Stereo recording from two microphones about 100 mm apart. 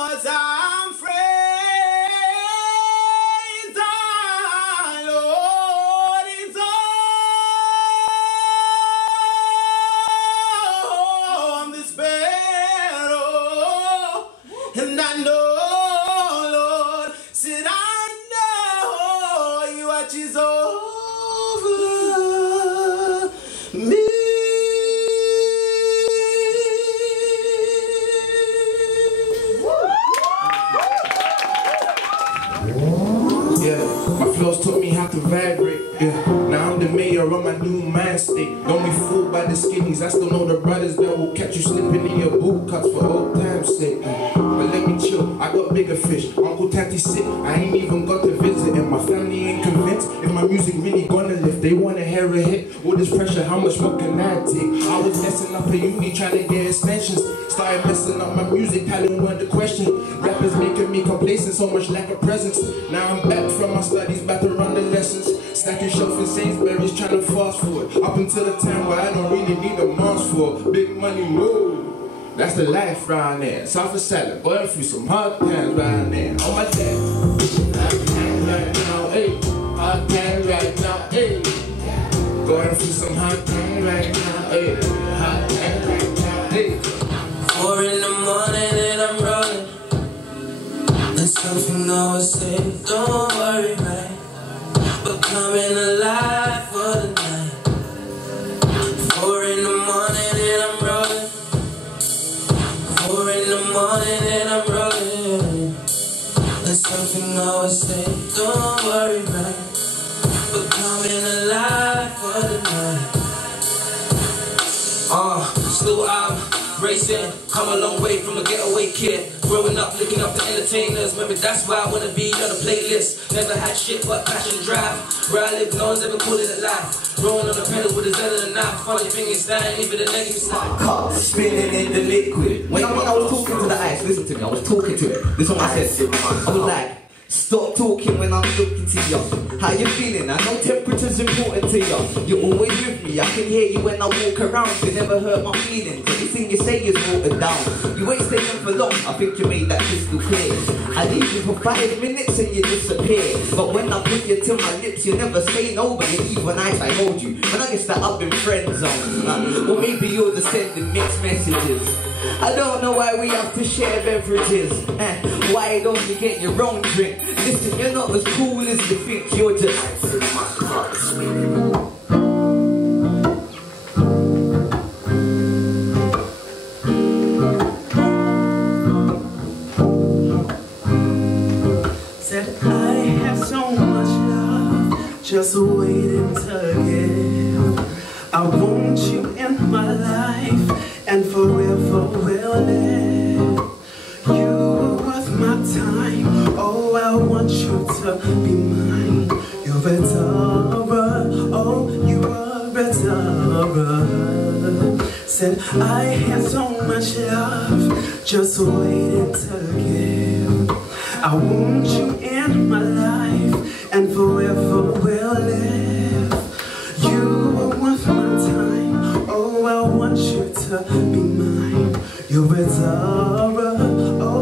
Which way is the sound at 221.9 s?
Centre (ahead or behind).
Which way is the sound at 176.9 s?
5° left (ahead or behind).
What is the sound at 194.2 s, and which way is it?
Music, centre (ahead or behind).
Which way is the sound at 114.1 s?
Centre (ahead or behind).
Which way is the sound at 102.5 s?
5° left (ahead or behind).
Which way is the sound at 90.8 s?
5° left (ahead or behind).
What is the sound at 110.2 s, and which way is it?
Music, centre (ahead or behind).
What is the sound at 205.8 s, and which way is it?
Music, centre (ahead or behind).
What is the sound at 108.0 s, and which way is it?
Music, centre (ahead or behind).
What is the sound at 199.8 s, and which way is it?
Music, centre (ahead or behind).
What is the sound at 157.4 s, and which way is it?
Music, 15° left (ahead or behind).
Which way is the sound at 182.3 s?
5° left (ahead or behind).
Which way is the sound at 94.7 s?
5° left (ahead or behind).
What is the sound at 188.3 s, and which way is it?
Music, 5° left (ahead or behind).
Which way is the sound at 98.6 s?
5° left (ahead or behind).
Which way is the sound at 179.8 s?
5° left (ahead or behind).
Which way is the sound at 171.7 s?
5° left (ahead or behind).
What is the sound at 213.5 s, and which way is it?
Music, centre (ahead or behind).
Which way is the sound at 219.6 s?
5° left (ahead or behind).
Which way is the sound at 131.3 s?
20° left (ahead or behind).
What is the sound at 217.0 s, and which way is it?
Music, centre (ahead or behind).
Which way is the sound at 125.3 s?
Centre (ahead or behind).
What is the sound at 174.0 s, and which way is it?
Music, 5° left (ahead or behind).